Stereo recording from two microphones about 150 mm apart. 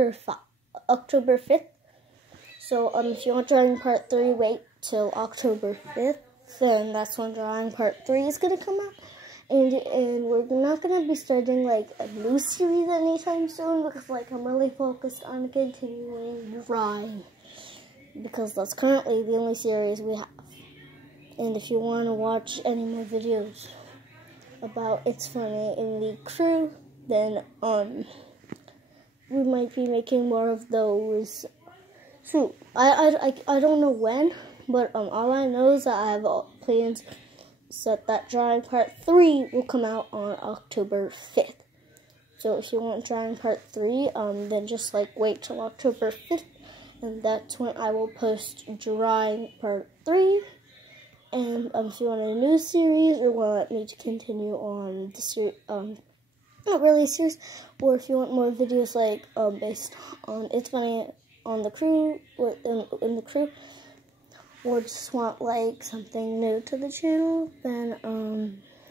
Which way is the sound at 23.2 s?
45° right (ahead or behind).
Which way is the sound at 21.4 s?
30° right (ahead or behind).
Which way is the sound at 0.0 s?
45° right (ahead or behind).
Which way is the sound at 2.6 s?
40° right (ahead or behind).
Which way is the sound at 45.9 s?
30° right (ahead or behind).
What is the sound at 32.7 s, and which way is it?
A child's voice, 30° right (ahead or behind).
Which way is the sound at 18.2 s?
30° right (ahead or behind).